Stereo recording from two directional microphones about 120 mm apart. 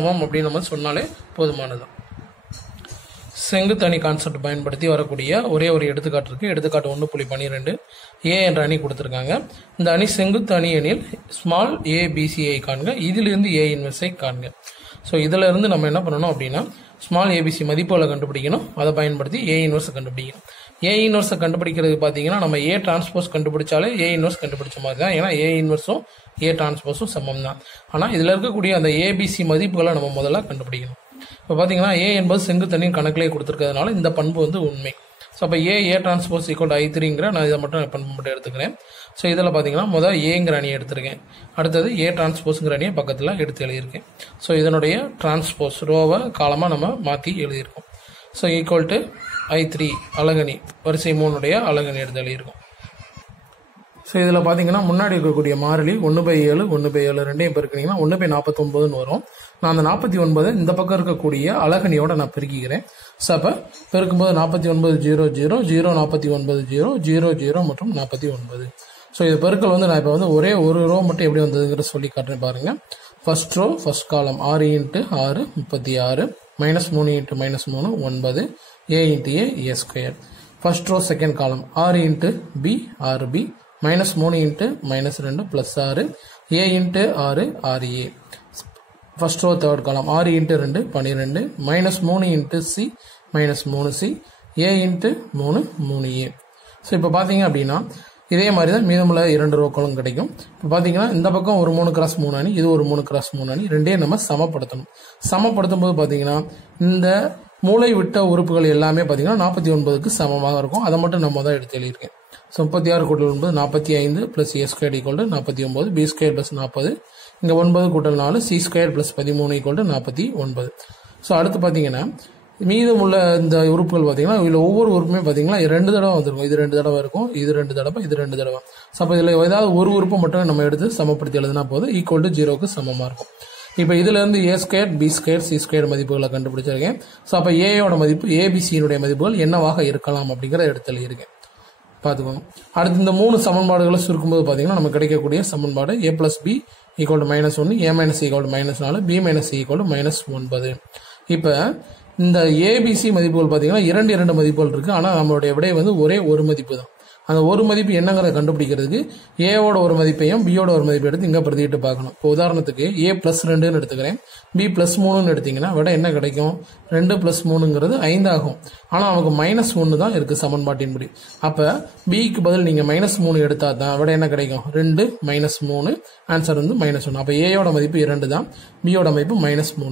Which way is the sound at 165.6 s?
35° right (ahead or behind).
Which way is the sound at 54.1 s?
25° right (ahead or behind).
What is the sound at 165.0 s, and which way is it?
Speech, 25° right (ahead or behind).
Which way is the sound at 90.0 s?
40° right (ahead or behind).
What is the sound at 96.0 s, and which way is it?
Speech, 40° right (ahead or behind).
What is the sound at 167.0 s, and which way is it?
A man's voice, 40° right (ahead or behind).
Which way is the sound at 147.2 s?
25° right (ahead or behind).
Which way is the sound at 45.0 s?
Centre (ahead or behind).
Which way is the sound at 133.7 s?
40° right (ahead or behind).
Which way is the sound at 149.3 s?
45° right (ahead or behind).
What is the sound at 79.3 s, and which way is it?
Speech, 35° right (ahead or behind).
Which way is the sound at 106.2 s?
20° right (ahead or behind).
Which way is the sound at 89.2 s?
35° right (ahead or behind).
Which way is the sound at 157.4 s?
35° right (ahead or behind).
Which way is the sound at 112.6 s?
35° right (ahead or behind).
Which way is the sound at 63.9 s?
45° right (ahead or behind).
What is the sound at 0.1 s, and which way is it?
Speech, 10° left (ahead or behind).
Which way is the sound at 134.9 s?
40° right (ahead or behind).